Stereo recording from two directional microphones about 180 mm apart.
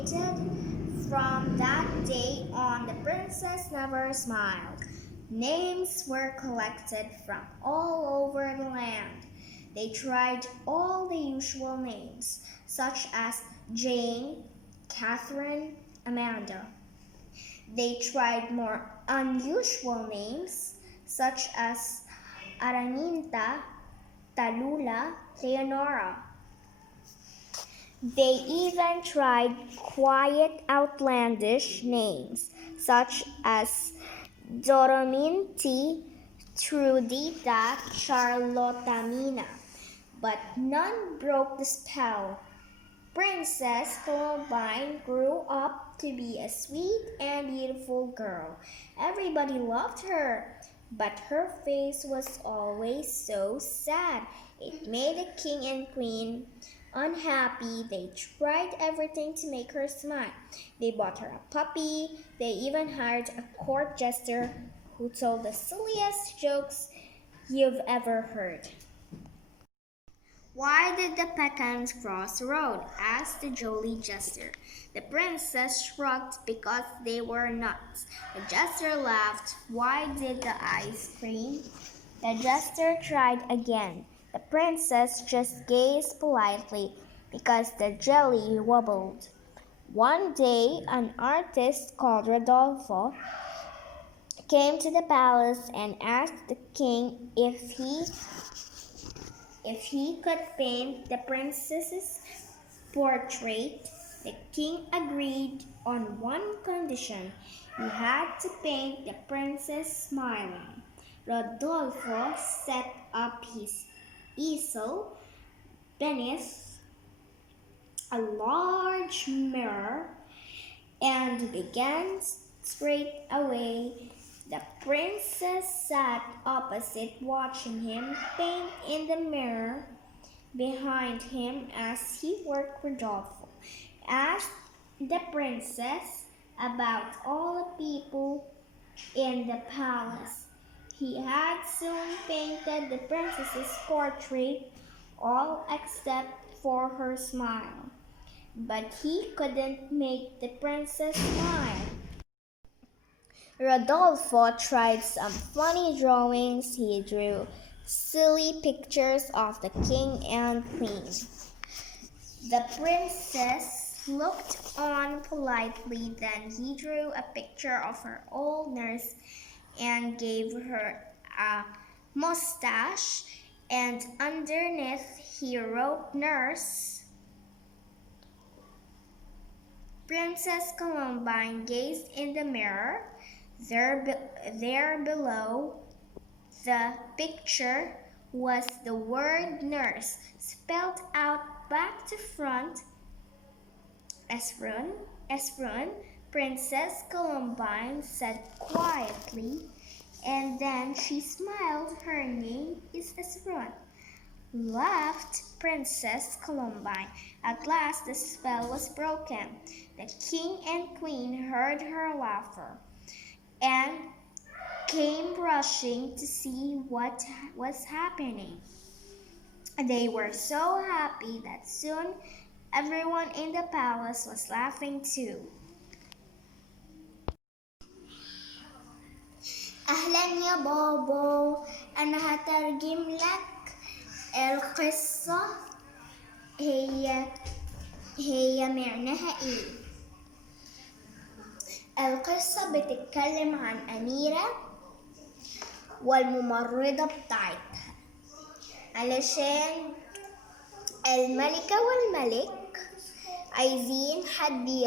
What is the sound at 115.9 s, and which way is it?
A woman's voice, 20° right (ahead or behind).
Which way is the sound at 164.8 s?
30° right (ahead or behind).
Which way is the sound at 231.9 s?
15° right (ahead or behind).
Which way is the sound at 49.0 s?
25° right (ahead or behind).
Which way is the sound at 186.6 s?
30° right (ahead or behind).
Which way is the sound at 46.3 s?
20° right (ahead or behind).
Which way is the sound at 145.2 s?
25° right (ahead or behind).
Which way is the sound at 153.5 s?
5° left (ahead or behind).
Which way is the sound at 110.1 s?
30° right (ahead or behind).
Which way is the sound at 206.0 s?
20° right (ahead or behind).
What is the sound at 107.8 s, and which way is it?
A woman's voice, 15° right (ahead or behind).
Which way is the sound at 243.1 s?
20° right (ahead or behind).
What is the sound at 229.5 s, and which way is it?
Child singing, centre (ahead or behind).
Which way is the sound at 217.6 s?
20° right (ahead or behind).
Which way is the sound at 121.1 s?
30° right (ahead or behind).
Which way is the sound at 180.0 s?
25° right (ahead or behind).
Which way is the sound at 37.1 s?
5° right (ahead or behind).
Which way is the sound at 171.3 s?
30° right (ahead or behind).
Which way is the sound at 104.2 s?
35° right (ahead or behind).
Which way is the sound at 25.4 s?
10° right (ahead or behind).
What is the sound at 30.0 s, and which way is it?
A woman's voice, 15° left (ahead or behind).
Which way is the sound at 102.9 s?
35° right (ahead or behind).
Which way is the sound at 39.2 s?
20° right (ahead or behind).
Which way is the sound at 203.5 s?
20° right (ahead or behind).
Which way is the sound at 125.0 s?
15° right (ahead or behind).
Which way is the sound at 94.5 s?
30° left (ahead or behind).